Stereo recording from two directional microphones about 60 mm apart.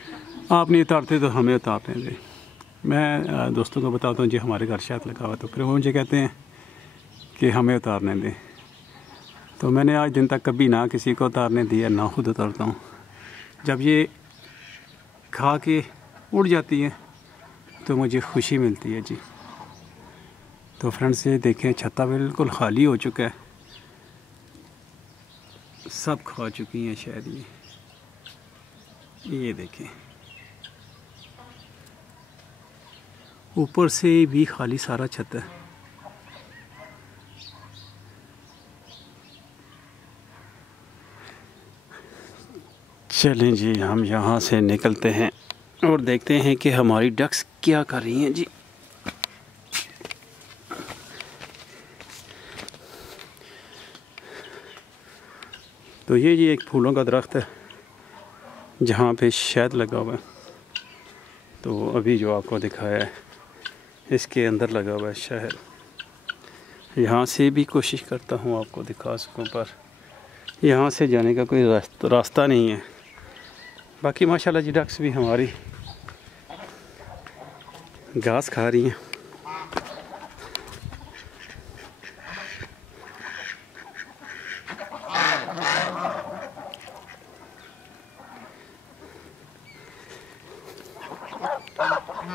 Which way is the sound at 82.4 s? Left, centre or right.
Centre.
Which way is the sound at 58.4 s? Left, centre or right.
Centre.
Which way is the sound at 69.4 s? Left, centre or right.
Centre.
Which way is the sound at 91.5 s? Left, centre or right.
Centre.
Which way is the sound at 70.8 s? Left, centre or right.
Centre.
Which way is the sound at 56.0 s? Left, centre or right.
Left.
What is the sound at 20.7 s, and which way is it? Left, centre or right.
Speech, left.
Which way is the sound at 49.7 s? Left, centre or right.
Right.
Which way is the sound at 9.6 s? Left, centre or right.
Left.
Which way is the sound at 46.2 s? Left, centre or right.
Centre.